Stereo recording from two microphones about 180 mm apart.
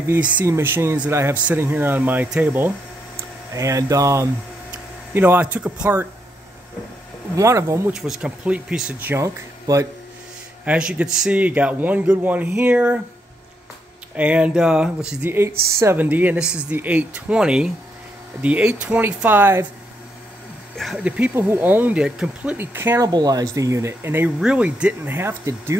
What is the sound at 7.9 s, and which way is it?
Speech, 5° right (ahead or behind).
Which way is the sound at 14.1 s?
5° right (ahead or behind).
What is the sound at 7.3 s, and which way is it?
Speech, 15° right (ahead or behind).